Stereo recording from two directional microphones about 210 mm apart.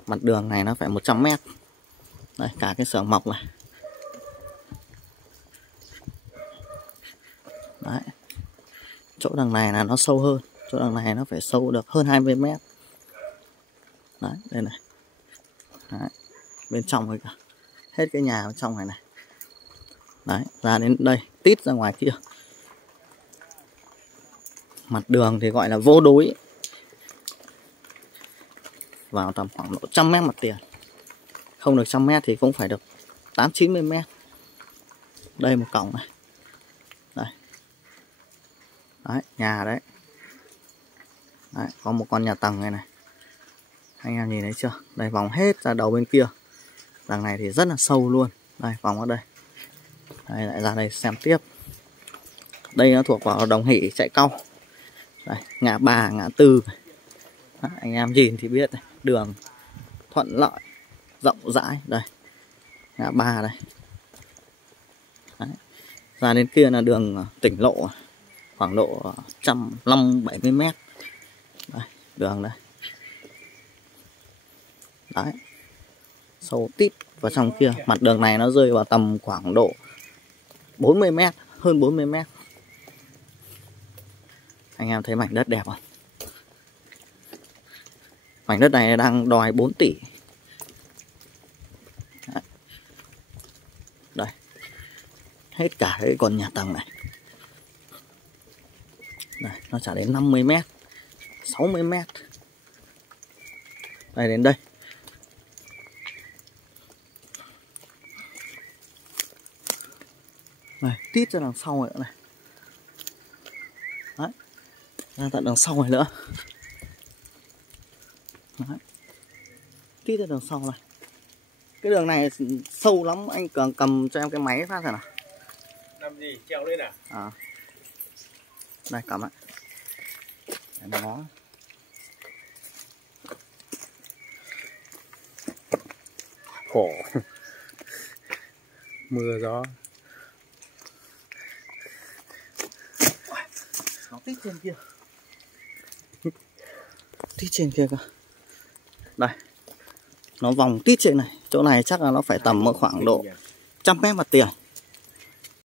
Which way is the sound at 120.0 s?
30° left (ahead or behind).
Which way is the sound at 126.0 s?
50° left (ahead or behind).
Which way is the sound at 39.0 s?
15° left (ahead or behind).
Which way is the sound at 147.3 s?
40° right (ahead or behind).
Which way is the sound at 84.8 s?
20° left (ahead or behind).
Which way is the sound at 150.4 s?
25° left (ahead or behind).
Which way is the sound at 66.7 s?
25° left (ahead or behind).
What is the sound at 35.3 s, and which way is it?
Speech, 30° left (ahead or behind).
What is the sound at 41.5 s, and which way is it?
Speech, 15° left (ahead or behind).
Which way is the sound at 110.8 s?
45° left (ahead or behind).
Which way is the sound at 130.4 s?
20° left (ahead or behind).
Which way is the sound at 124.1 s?
15° left (ahead or behind).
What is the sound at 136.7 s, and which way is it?
Speech, 10° left (ahead or behind).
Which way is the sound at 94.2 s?
20° left (ahead or behind).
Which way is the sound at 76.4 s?
20° left (ahead or behind).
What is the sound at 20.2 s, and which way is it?
Speech, 25° left (ahead or behind).